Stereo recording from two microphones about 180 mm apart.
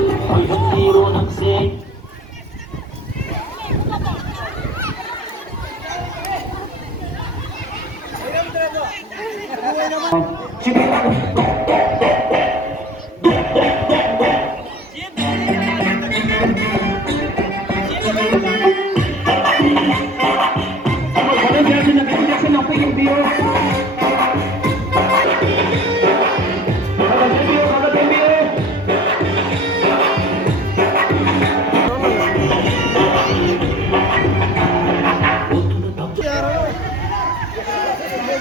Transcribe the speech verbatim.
والمدير نفسه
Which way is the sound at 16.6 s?
60° right (ahead or behind).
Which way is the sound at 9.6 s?
45° right (ahead or behind).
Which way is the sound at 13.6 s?
40° right (ahead or behind).